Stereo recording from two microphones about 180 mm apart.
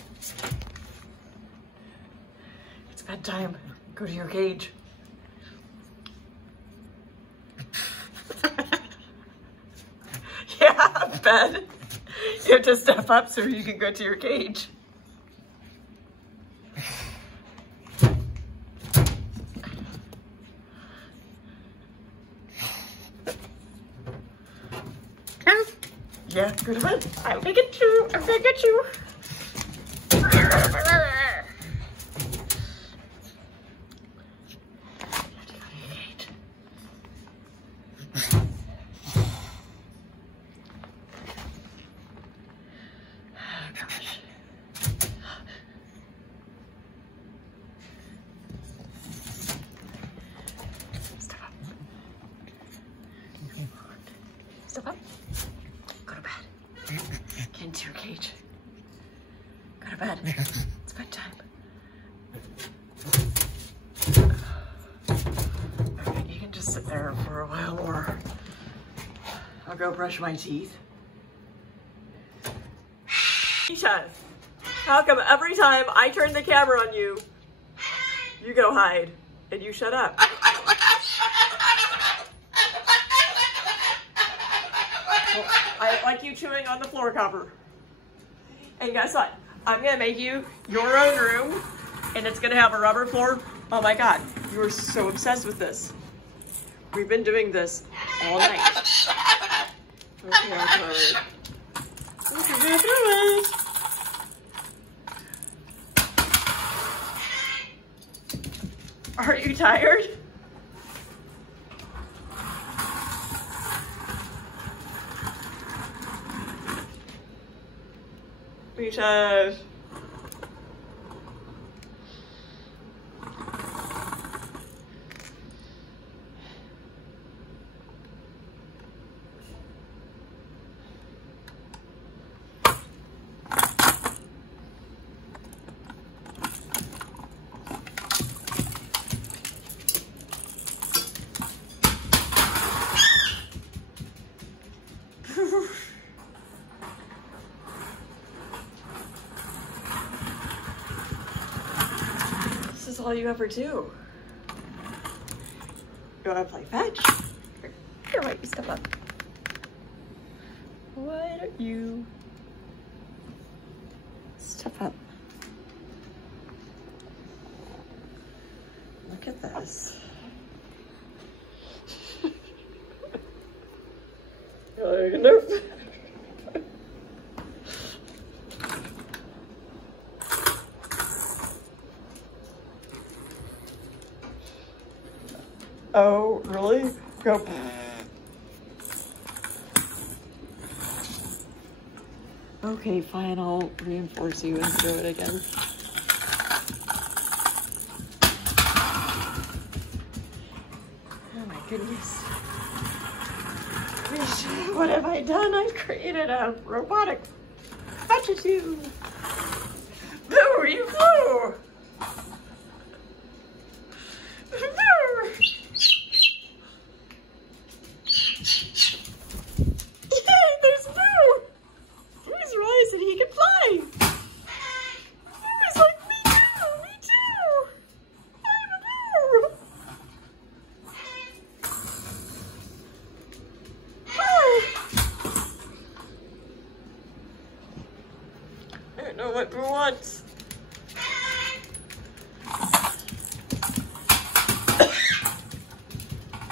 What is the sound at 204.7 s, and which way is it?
A woman's voice, 5° right (ahead or behind).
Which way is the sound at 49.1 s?
Centre (ahead or behind).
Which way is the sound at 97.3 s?
5° left (ahead or behind).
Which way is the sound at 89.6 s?
10° left (ahead or behind).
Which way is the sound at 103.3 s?
35° right (ahead or behind).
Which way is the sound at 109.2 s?
10° left (ahead or behind).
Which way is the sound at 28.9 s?
20° left (ahead or behind).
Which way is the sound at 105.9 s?
40° right (ahead or behind).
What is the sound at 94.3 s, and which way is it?
Speech, 75° right (ahead or behind).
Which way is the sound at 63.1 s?
15° left (ahead or behind).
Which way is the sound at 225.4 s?
35° right (ahead or behind).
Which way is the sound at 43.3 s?
Centre (ahead or behind).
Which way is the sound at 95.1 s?
Centre (ahead or behind).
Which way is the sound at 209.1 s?
Centre (ahead or behind).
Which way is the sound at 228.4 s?
30° right (ahead or behind).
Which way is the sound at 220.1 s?
30° right (ahead or behind).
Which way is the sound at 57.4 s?
Centre (ahead or behind).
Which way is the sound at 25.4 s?
15° right (ahead or behind).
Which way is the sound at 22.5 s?
15° right (ahead or behind).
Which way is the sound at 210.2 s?
10° right (ahead or behind).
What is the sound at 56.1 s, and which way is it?
Dog, centre (ahead or behind).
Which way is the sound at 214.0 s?
10° right (ahead or behind).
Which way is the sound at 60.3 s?
20° right (ahead or behind).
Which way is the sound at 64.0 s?
Centre (ahead or behind).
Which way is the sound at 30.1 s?
15° left (ahead or behind).